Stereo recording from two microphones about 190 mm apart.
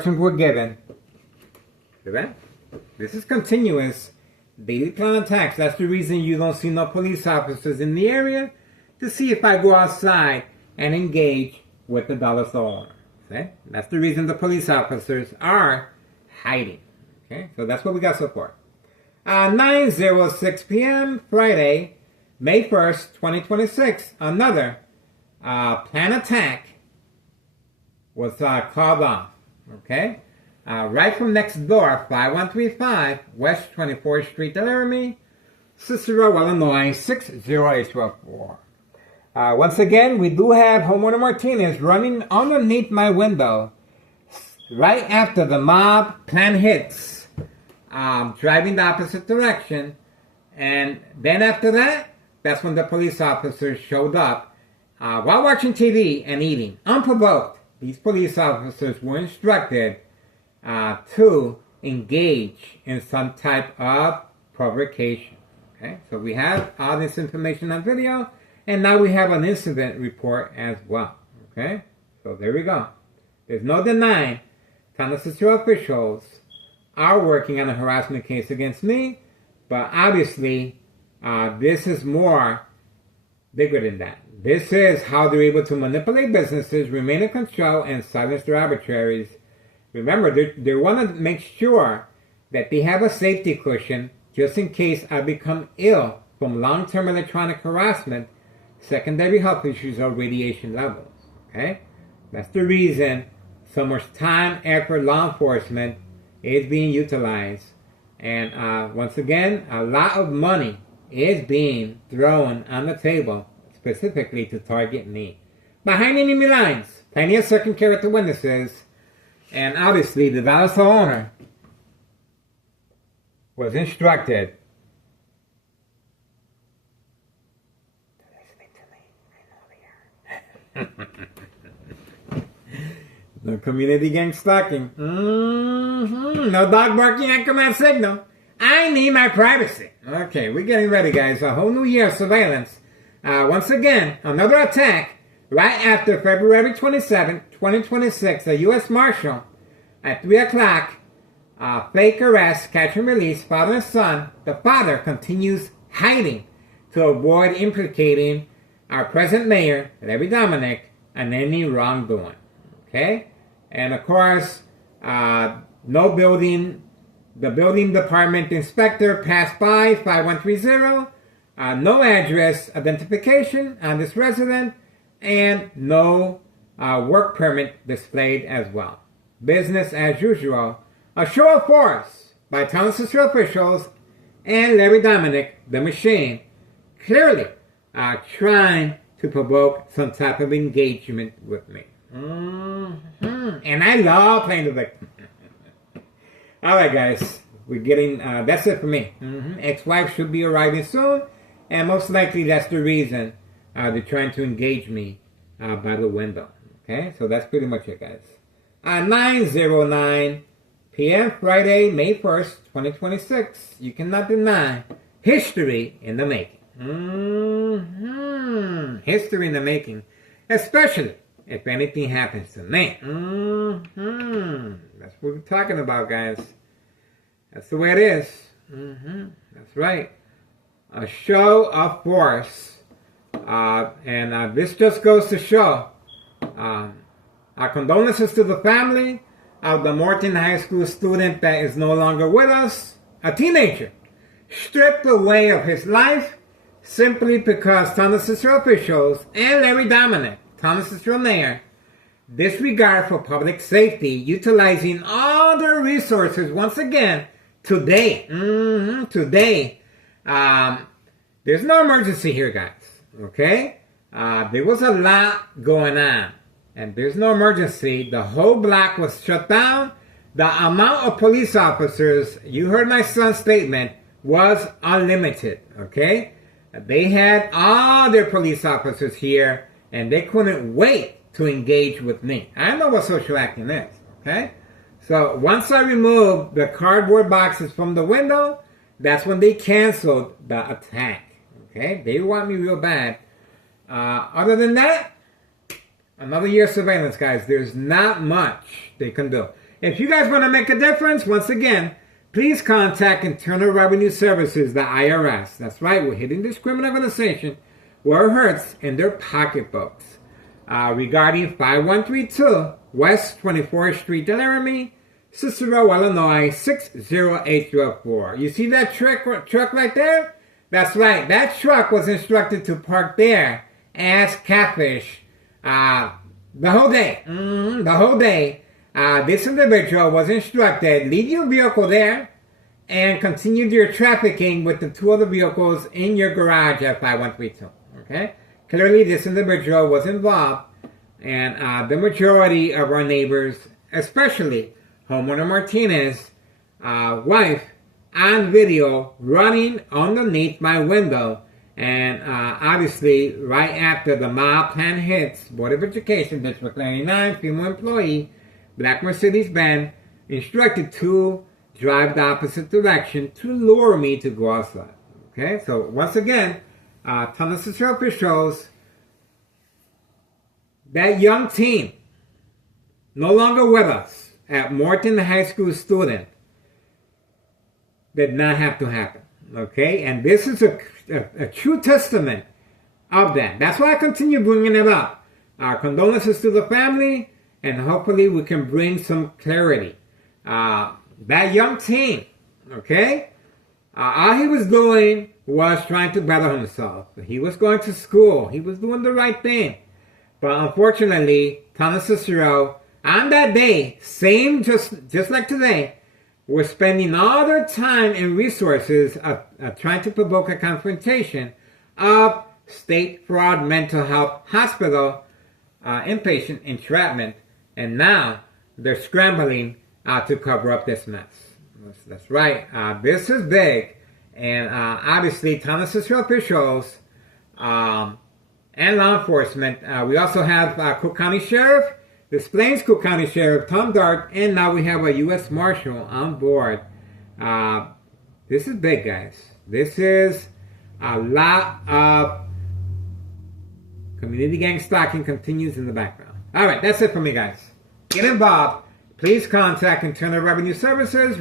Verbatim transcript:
We're given. See that? This is continuous. Daily plan attacks. That's the reason you don't see no police officers in the area, to see if I go outside and engage with the dollar store owner. See? That's the reason the police officers are hiding. Okay, so that's what we got so far. Uh, nine oh six p m Friday, May first, twenty twenty-six. Another uh, plan attack was uh, called off. Okay, uh, right from next door, five one three five West twenty-fourth Street, Laramie, Cicero, Illinois, six zero eight two four. Uh, once again, we do have homeowner Martinez running underneath my window right after the mob plan hits, um, driving the opposite direction, and then after that, that's when the police officers showed up uh, while watching T V and eating, unprovoked. These police officers were instructed uh, to engage in some type of provocation. Okay, so we have all this information on video, and now we have an incident report as well. Okay, so there we go. There's no denying Town of Cicero officials are working on a harassment case against me, but obviously uh, this is more bigger than that. This is how they're able to manipulate businesses, remain in control, and silence their arbitraries. Remember, they, they want to make sure that they have a safety cushion just in case I become ill from long-term electronic harassment, secondary health issues, or radiation levels. Okay? That's the reason so much time, effort, law enforcement is being utilized. And uh, once again, a lot of money is being thrown on the table specifically to target me. Behind enemy lines, plenty of second character witnesses, and obviously the dollar store owner was instructed to listen to me. I know they are. No community gang stalking. Mm-hmm. No dog barking at command signal. I need my privacy. Okay, we're getting ready, guys. A whole new year of surveillance. Uh, once again, another attack right after February twenty-seventh, twenty twenty-six. A U S Marshal at three o'clock, uh, fake arrest, catch and release, father and son. The father continues hiding to avoid implicating our present mayor, Larry Dominic, on any wrongdoing. Okay? And of course, uh, no building, the building department inspector passed by, five one three zero. Uh, no address identification on this resident, and no uh, work permit displayed as well. Business as usual. A show of force by Town of Cicero officials and Larry Dominic, the machine, clearly uh, trying to provoke some type of engagement with me. Mm-hmm. And I love playing the victim. Alright guys, we're getting, uh, that's it for me. Mm-hmm. Ex-wife should be arriving soon. And most likely that's the reason uh, they're trying to engage me uh, by the window. Okay, so that's pretty much it, guys. Uh, nine oh nine p m Friday, May first, twenty twenty-six. You cannot deny history in the making. Mm-hmm. History in the making. Especially if anything happens to me. Mm-hmm. That's what we're talking about, guys. That's the way it is. Mm-hmm. That's right. A show of force. Uh, and uh, this just goes to show. Uh, our condolences to the family of the Morton High School student that is no longer with us. A teenager. Stripped away of his life simply because Tondo Cicero officials and Larry Dominic, Tondo Cicero mayor, disregard for public safety, utilizing all their resources once again today. Mm-hmm, today. Um, there's no emergency here, guys. Okay? Uh, there was a lot going on. And there's no emergency. The whole block was shut down. The amount of police officers, you heard my son's statement, was unlimited. Okay? They had all their police officers here, and they couldn't wait to engage with me. I know what social acting is, okay? So once I removed the cardboard boxes from the window, that's when they canceled the attack, okay? They want me real bad. Uh, other than that, another year of surveillance, guys. There's not much they can do. If you guys want to make a difference, once again, please contact Internal Revenue Services, the I R S. That's right, we're hitting this criminal organization where it hurts in their pocketbooks. Uh, regarding five one three two West twenty-fourth Street, Laramie, Cicero, Illinois, six zero eight zero four. You see that truck, truck right there? That's right, that truck was instructed to park there as catfish uh, the whole day. Mm-hmm, the whole day. Uh, this individual was instructed, leave your vehicle there and continue your trafficking with the two other vehicles in your garage at five one three two. Okay? Clearly, this individual was involved, and uh, the majority of our neighbors, especially homeowner Martinez's uh, wife, on video running underneath my window, and uh, obviously, right after the mob plan hits, Board of Education, District ninety-nine, female employee, black Mercedes-Benz, instructed to drive the opposite direction to lure me to go outside. Okay, so once again, uh, Tondo Cicero officials, that young teen, no longer with us, at Morton High School student, did not have to happen. Okay, and this is a, a, a true testament of that. That's why I continue bringing it up. Our condolences to the family, and hopefully we can bring some clarity. Uh, that young teen, okay? Uh, all he was doing was trying to better himself. He was going to school. He was doing the right thing. But unfortunately, Tondo Cicero, on that day, same just, just like today, were spending all their time and resources uh, uh, trying to provoke a confrontation of State Fraud Mental Health Hospital uh, inpatient entrapment. And now they're scrambling uh, to cover up this mess. That's, that's right. Uh, this is big. And uh, obviously, Tondo Cicero officials um, and law enforcement. Uh, we also have uh, Cook County Sheriff, Des Plaines Cook County Sheriff Tom Dart, and now we have a U S Marshal on board. Uh, this is big, guys. This is a lot of community gang stalking continues in the background. All right, that's it for me, guys. Get involved. Please contact Internal Revenue Services.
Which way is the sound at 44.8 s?
70° left (ahead or behind).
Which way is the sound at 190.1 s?
60° left (ahead or behind).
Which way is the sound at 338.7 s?
60° left (ahead or behind).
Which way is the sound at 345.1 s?
55° left (ahead or behind).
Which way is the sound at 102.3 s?
65° left (ahead or behind).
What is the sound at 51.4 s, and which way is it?
Speech, 60° left (ahead or behind).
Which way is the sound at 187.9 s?
55° left (ahead or behind).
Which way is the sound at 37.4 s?
55° left (ahead or behind).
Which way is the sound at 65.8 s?
55° left (ahead or behind).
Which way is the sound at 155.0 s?
65° left (ahead or behind).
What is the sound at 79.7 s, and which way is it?
Speech, 65° left (ahead or behind).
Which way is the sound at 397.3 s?
55° left (ahead or behind).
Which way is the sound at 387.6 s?
60° left (ahead or behind).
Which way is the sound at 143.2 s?
60° left (ahead or behind).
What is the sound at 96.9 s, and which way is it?
Speech, 60° left (ahead or behind).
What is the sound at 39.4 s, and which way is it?
Speech, 65° left (ahead or behind).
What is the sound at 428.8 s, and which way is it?
Speech, 60° left (ahead or behind).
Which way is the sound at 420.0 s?
60° left (ahead or behind).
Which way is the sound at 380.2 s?
60° left (ahead or behind).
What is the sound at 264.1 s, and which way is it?
Speech, 55° left (ahead or behind).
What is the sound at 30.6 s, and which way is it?
Speech, 55° left (ahead or behind).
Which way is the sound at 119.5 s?
55° left (ahead or behind).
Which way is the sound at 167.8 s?
60° left (ahead or behind).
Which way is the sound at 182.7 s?
65° left (ahead or behind).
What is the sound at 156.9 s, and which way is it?
A man's voice, 60° left (ahead or behind).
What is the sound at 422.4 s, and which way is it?
Speech, 55° left (ahead or behind).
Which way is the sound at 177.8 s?
65° left (ahead or behind).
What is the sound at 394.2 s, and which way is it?
Speech, 60° left (ahead or behind).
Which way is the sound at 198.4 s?
65° left (ahead or behind).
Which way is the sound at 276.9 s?
60° left (ahead or behind).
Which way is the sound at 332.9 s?
60° left (ahead or behind).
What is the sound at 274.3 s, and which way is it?
Speech, 55° left (ahead or behind).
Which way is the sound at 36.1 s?
50° left (ahead or behind).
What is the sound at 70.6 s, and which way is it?
Speech, 55° left (ahead or behind).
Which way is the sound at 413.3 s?
55° left (ahead or behind).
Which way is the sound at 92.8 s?
60° left (ahead or behind).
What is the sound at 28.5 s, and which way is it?
Speech, 60° left (ahead or behind).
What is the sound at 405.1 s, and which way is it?
Speech, 65° left (ahead or behind).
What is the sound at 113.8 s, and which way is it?
Speech, 65° left (ahead or behind).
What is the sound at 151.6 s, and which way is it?
A man's voice, 60° left (ahead or behind).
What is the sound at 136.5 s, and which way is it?
Speech, 60° left (ahead or behind).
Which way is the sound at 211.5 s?
65° left (ahead or behind).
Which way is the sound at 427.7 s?
55° left (ahead or behind).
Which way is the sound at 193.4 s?
60° left (ahead or behind).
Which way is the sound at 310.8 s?
55° left (ahead or behind).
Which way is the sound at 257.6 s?
60° left (ahead or behind).